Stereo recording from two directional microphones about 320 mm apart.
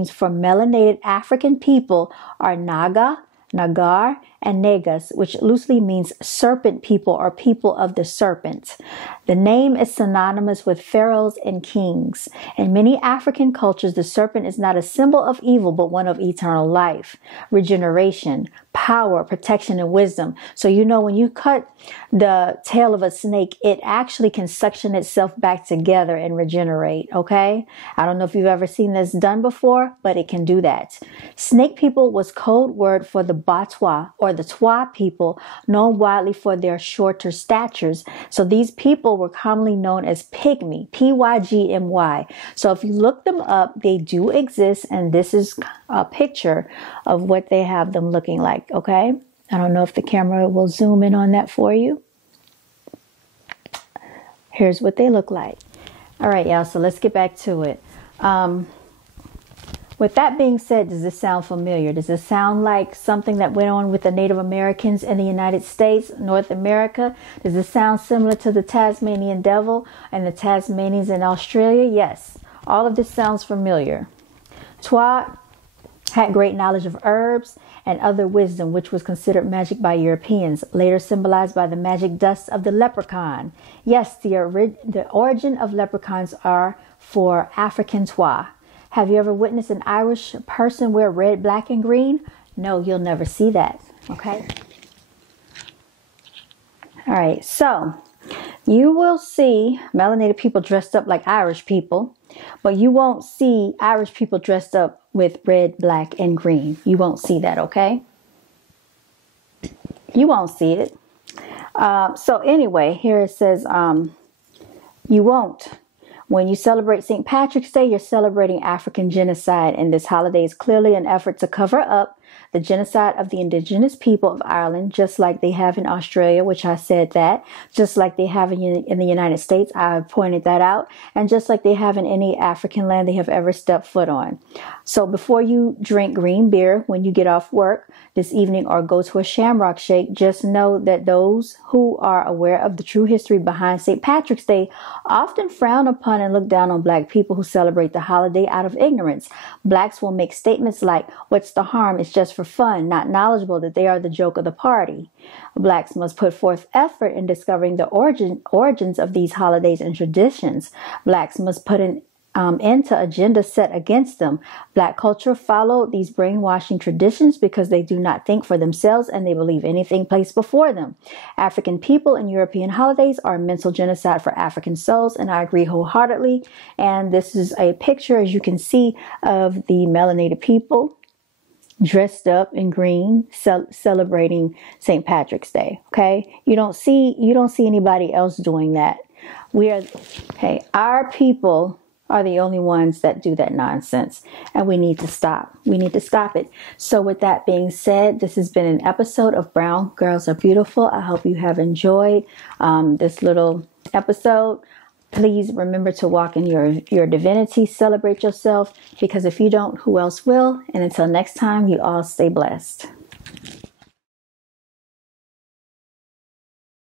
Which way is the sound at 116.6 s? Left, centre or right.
Centre.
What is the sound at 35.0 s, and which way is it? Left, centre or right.
Speech, centre.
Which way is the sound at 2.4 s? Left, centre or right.
Centre.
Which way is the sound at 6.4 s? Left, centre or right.
Centre.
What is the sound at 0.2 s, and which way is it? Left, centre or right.
Speech, centre.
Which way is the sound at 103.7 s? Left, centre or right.
Centre.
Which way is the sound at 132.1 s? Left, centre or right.
Right.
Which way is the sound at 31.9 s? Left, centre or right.
Centre.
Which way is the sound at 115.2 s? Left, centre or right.
Centre.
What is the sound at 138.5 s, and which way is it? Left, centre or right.
Speech, centre.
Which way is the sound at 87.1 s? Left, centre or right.
Centre.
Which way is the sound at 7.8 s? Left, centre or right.
Centre.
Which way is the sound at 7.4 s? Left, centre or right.
Right.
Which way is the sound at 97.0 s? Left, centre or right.
Centre.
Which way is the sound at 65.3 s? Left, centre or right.
Centre.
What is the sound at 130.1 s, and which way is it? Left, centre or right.
Speech, centre.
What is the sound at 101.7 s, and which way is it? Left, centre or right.
A woman's voice, right.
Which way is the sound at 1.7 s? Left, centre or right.
Right.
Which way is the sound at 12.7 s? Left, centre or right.
Centre.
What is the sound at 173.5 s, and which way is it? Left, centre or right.
Speech, centre.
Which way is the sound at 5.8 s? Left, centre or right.
Right.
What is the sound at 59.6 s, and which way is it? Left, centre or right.
A woman's voice, centre.